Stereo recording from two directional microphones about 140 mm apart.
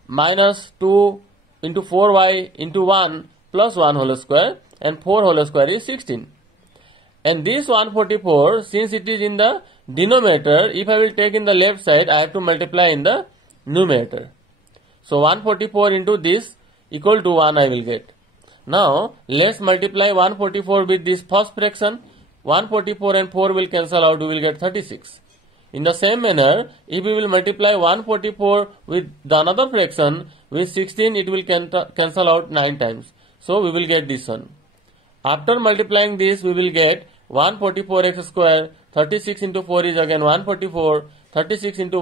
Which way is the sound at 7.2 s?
40° right (ahead or behind).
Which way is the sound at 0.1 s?
35° right (ahead or behind).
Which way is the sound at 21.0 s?
35° right (ahead or behind).